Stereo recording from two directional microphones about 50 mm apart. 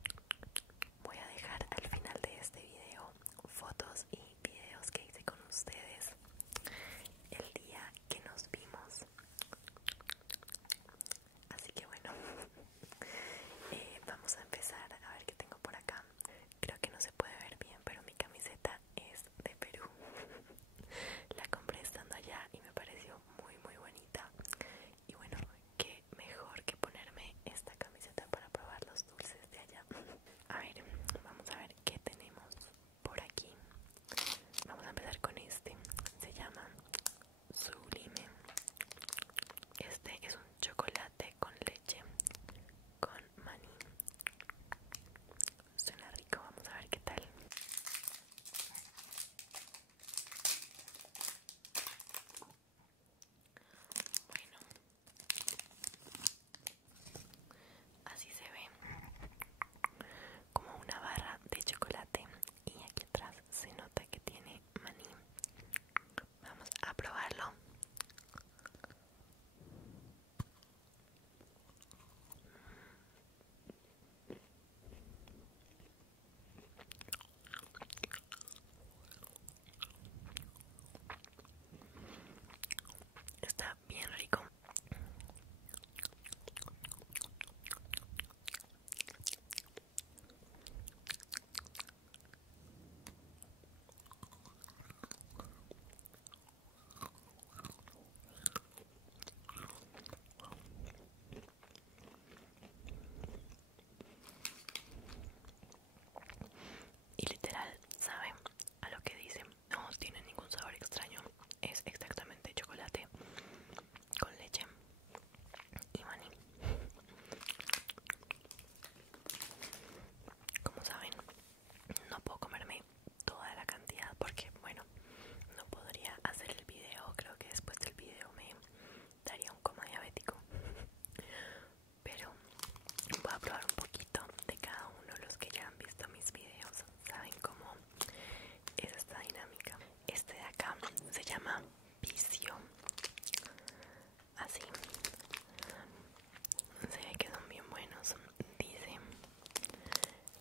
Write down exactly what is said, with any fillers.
Voy a dejar al final de este video fotos y videos que hice con ustedes el día que nos vimos. Así que bueno, eh, vamos a empezar a ver qué tengo por acá. Creo que no se puede ver bien, pero mi camiseta es de Perú. La compré estando allá y me pareció muy muy bonita. Y bueno, qué mejor que ponerme esta camiseta para probar los dulces de allá. A ver, vamos a ver qué tenemos por aquí. Vamos a empezar con este. Se llama Sublime. Este es un chocolate con leche con maní. Suena rico, vamos a ver qué tal. Bueno, así se ve, como una barra de chocolate, y aquí atrás se nota que tiene maní. Vamos a probarlo. Está bien rico. Y literal, sabe a lo que dicen. No tiene ningún sabor extraño. Es exactamente chocolate con leche y maní. Como saben, no puedo comerme toda la cantidad porque, bueno, no podría hacer el video. Creo que después del video me daría un coma diabético. Pero voy a probar un poquito de cada uno. Los que ya han visto mis videos saben cómo es esta dinámica. Este de acá se llama Vicio. Así se ve que son bien buenos. Dice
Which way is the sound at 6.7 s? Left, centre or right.
Right.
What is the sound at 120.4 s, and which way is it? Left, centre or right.
Whispering, right.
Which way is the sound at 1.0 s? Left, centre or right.
Left.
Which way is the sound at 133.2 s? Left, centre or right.
Left.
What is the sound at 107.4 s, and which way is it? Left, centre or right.
Whispering, right.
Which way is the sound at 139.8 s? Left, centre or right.
Centre.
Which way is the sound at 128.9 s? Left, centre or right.
Left.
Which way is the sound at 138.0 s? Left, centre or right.
Left.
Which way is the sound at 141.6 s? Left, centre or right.
Centre.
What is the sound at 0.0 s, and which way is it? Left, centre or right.
Finger snapping, right.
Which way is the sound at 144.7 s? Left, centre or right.
Centre.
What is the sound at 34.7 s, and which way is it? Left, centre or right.
Whispering, right.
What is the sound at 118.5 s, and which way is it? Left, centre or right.
Crumpling, left.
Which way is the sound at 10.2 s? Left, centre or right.
Left.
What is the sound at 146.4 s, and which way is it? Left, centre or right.
Whispering, right.